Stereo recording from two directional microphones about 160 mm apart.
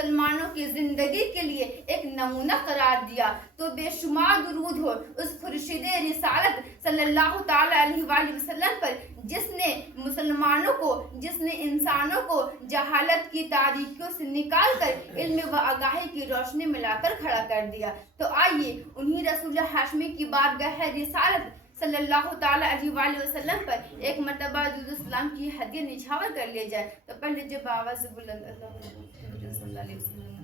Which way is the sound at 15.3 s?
20° right (ahead or behind).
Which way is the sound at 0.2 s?
5° right (ahead or behind).